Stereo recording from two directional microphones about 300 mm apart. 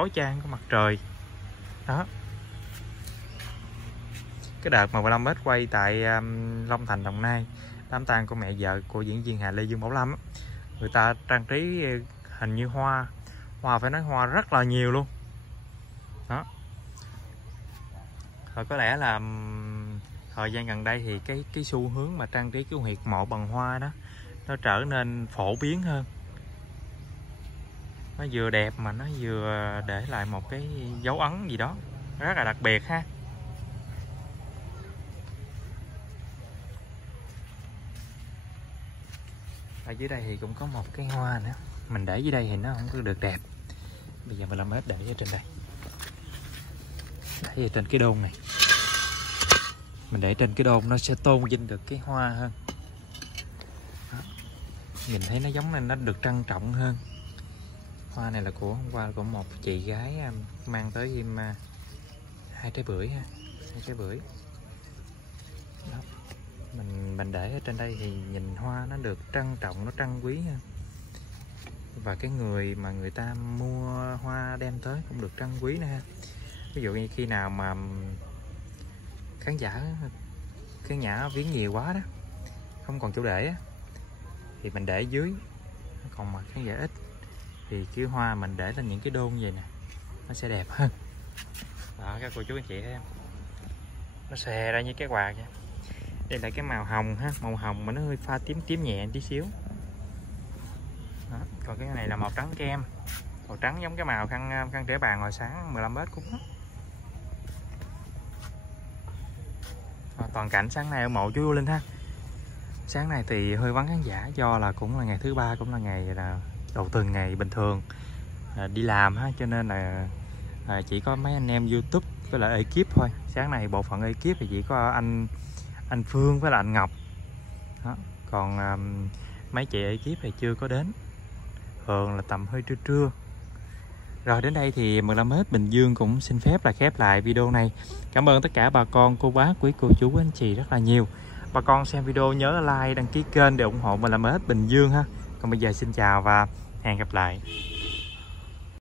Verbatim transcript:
chói chang của mặt trời đó. Cái đợt mà Lâm Bết quay tại um, Long Thành, Đồng Nai, đám tang của mẹ vợ của diễn viên Hà Lê Dương Bảo Lâm, người ta trang trí hình như hoa hoa phải nói hoa rất là nhiều luôn đó. Rồi có lẽ là um, thời gian gần đây thì cái cái xu hướng mà trang trí cái huyệt mộ bằng hoa đó nó trở nên phổ biến hơn. Nó vừa đẹp mà nó vừa để lại một cái dấu ấn gì đó rất là đặc biệt ha. Ở dưới đây thì cũng có một cái hoa nữa, mình để dưới đây thì nó không có được đẹp, bây giờ mình làm hết để ở trên đây, để ở trên cái đôn này, mình để trên cái đôn nó sẽ tôn vinh được cái hoa hơn đó. Nhìn thấy nó giống nên nó được trân trọng hơn. Hoa này là của hôm qua của một chị gái mang tới thêm hai trái bưởi ha, hai trái bưởi đó. Mình mình để ở trên đây thì nhìn hoa nó được trân trọng, nó trân quý ha. Và cái người mà người ta mua hoa đem tới cũng được trân quý nè ha. Ví dụ như khi nào mà khán giả khán giả viếng nhiều quá đó, không còn chỗ để á, thì mình để dưới. Còn mà khán giả ít thì cái hoa mình để lên những cái đôn vậy nè, nó sẽ đẹp hơn đó. Các cô chú anh chị thấy không, nó xòe ra như cái quạt vậy. Đây là cái màu hồng ha, màu hồng mà nó hơi pha tím tím nhẹ tí xíu đó. Còn cái này là màu trắng kem, màu trắng giống cái màu khăn khăn trải bàn hồi sáng mười lăm Tết cũng đó. Toàn cảnh sáng nay ở mộ chú Linh ha. Sáng nay thì hơi vắng khán giả do là cũng là ngày thứ ba, cũng là ngày là đầu tuần, ngày bình thường à, đi làm ha, cho nên là à, chỉ có mấy anh em YouTube với lại ekip thôi. Sáng nay bộ phận ekip thì chỉ có anh anh Phương với lại anh Ngọc đó. Còn à, mấy chị ekip thì chưa có đến, thường là tầm hơi trưa trưa. Rồi đến đây thì mười lăm Tết Bình Dương cũng xin phép là khép lại video này. Cảm ơn tất cả bà con, cô bác, quý cô chú, anh chị rất là nhiều. Bà con xem video nhớ like, đăng ký kênh để ủng hộ mười lăm Tết Bình Dương ha. Còn bây giờ xin chào và hẹn gặp lại.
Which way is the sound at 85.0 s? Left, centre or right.
Centre.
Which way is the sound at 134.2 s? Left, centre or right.
Centre.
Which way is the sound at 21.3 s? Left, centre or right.
Centre.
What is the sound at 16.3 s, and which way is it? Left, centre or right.
Speech, centre.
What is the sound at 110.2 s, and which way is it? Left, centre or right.
Speech, centre.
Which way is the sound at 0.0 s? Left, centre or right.
Centre.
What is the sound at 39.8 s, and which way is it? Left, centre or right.
Speech, centre.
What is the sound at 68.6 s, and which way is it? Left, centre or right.
Speech, centre.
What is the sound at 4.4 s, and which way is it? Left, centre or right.
Speech, centre.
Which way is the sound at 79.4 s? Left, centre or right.
Centre.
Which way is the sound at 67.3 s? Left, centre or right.
Left.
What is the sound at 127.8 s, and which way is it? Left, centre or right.
Speech, centre.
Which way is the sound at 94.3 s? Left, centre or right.
Centre.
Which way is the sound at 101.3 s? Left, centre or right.
Centre.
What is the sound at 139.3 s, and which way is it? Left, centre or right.
Speech, right.